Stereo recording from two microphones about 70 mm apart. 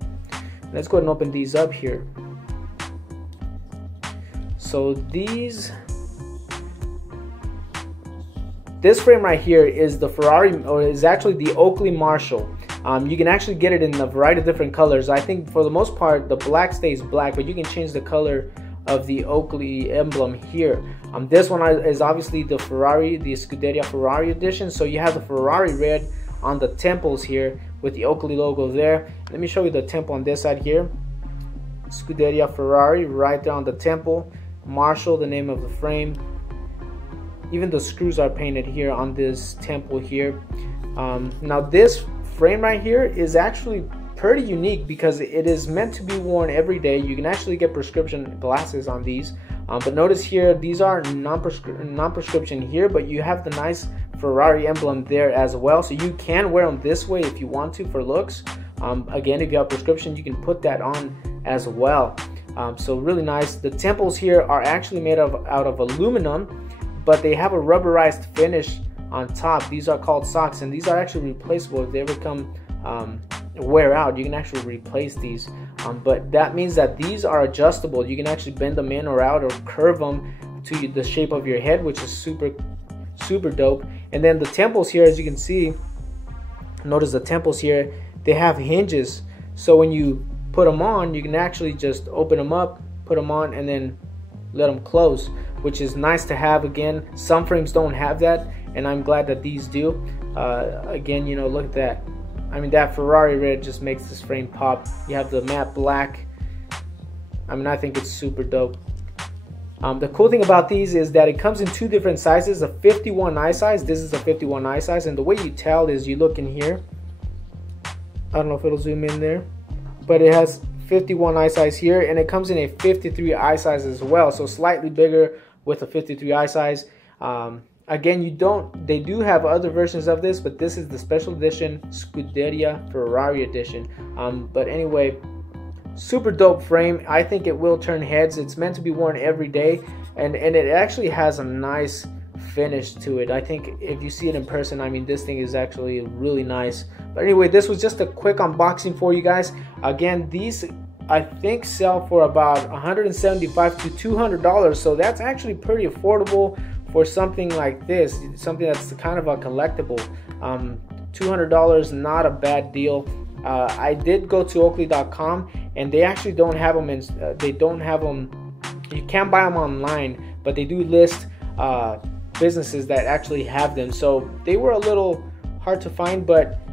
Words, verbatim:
Let's go ahead and open these up here. So these, this frame right here is the Ferrari, or is actually the Oakley Marshall. Um, you can actually get it in a variety of different colors. I think for the most part the black stays black, but you can change the color of the Oakley emblem here. Um, this one is obviously the Ferrari, the Scuderia Ferrari edition. So you have the Ferrari red on the temples here with the Oakley logo there. Let me show you the temple on this side here. Scuderia Ferrari right there on the temple. Marshall, the name of the frame. Even the screws are painted here on this temple here. Um, now this frame right here is actually pretty unique because it is meant to be worn every day. You can actually get prescription glasses on these, um, but notice here these are non-prescri- non-prescription here, but you have the nice Ferrari emblem there as well, so you can wear them this way if you want to for looks. Um, again, if you have prescription, you can put that on as well. Um, so really nice. The temples here are actually made of out of aluminum, but they have a rubberized finish on top. These are called socks, and these are actually replaceable if they ever come um, wear out. You can actually replace these, um, but that means that these are adjustable. You can actually bend them in or out or curve them to the shape of your head, which is super super dope. And then the temples here, as you can see, notice the temples here, they have hinges, so when you put them on, you can actually just open them up, put them on, and then let them close, which is nice to have. Again, some frames don't have that, and I'm glad that these do. Uh, again, you know, look at that. I mean, that Ferrari red just makes this frame pop. You have the matte black. I mean, I think it's super dope. Um, the cool thing about these is that it comes in two different sizes, a fifty-one eye size. This is a fifty-one eye size, and the way you tell is you look in here. I don't know if it'll zoom in there, but it has fifty-one eye size here, and it comes in a fifty-three eye size as well, so slightly bigger with a fifty-three eye size. Um, again, you don't, they do have other versions of this, but this is the special edition Scuderia Ferrari edition. Um, but anyway, super dope frame. I think it will turn heads. It's meant to be worn every day, and and it actually has a nice finish to it. I think if you see it in person, I mean, this thing is actually really nice. But anyway, this was just a quick unboxing for you guys. Again, these I think sell for about one hundred seventy-five to two hundred dollars, so that's actually pretty affordable for something like this, something that's kind of a collectible. um, two hundred dollars, not a bad deal. uh, I did go to Oakley dot com, and they actually don't have them in, uh, they don't have them, you can't buy them online, but they do list uh, businesses that actually have them, so they were a little hard to find, but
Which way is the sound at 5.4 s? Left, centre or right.
Left.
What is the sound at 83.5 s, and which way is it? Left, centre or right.
Speech, left.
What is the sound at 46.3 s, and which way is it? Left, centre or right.
Speech, left.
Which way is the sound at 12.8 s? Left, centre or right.
Left.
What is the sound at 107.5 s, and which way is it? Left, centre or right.
Speech, left.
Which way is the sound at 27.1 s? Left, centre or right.
Left.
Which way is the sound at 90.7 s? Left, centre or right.
Left.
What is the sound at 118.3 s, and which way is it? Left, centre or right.
Speech, left.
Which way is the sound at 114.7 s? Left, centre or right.
Left.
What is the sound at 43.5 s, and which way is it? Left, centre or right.
Speech, left.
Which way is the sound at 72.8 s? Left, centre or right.
Left.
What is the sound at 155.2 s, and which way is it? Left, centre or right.
Speech, left.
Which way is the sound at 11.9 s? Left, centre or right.
Left.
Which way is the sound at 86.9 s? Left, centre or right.
Left.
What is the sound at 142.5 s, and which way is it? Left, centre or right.
Speech, left.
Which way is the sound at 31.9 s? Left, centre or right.
Left.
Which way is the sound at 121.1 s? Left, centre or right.
Left.